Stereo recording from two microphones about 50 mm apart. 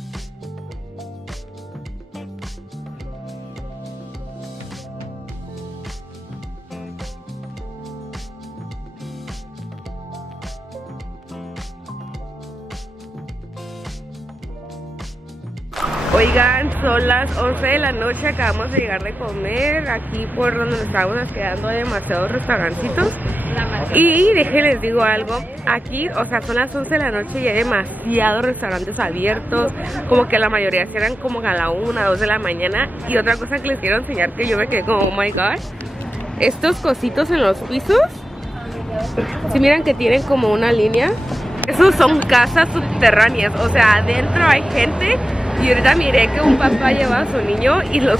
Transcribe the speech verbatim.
Oigan, son las once de la noche, acabamos de llegar de comer. Aquí por donde nos estábamos quedando hay demasiados restaurantitos. Y déjenles digo algo, aquí, o sea, son las once de la noche y hay demasiados restaurantes abiertos. Como que la mayoría cierran como a la una, dos de la mañana. Y otra cosa que les quiero enseñar que yo me quedé como, oh my god, estos cositos en los pisos, si miran que tienen como una línea, esos son casas subterráneas, o sea, adentro hay gente. Y ahorita miré que un papá llevaba a su niño y los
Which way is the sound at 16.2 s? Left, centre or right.
Right.